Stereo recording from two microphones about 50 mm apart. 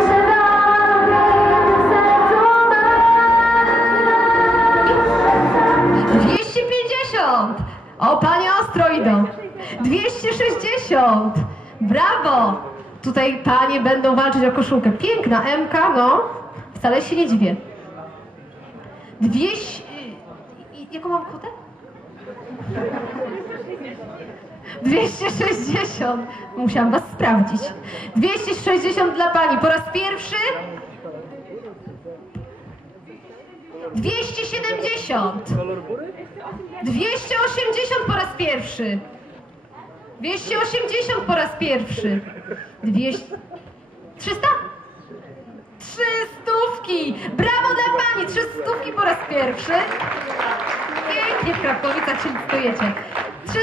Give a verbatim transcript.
dwieście pięćdziesiąt. O, panie ostro idą. dwieście sześćdziesiąt. Brawo. Tutaj panie będą walczyć o koszulkę. Piękna M K, no. Wcale się nie dziwię. dwieście... Jaką mam kwotę? dwieście sześćdziesiąt. Musiałam was sprawdzić. dwieście sześćdziesiąt dla pani. Po raz pierwszy. dwieście siedemdziesiąt. dwieście osiemdziesiąt po raz pierwszy. dwieście osiemdziesiąt po raz pierwszy. dwieście... trzysta? Trzy stówki! Brawo dla pani! Trzy stówki po raz pierwszy. Pięknie w Krakowicach się listujecie.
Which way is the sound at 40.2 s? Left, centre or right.
Left.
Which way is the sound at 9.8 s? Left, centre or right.
Centre.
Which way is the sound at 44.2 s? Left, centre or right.
Left.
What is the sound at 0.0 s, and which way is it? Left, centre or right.
Music, centre.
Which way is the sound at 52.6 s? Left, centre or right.
Left.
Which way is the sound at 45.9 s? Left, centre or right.
Left.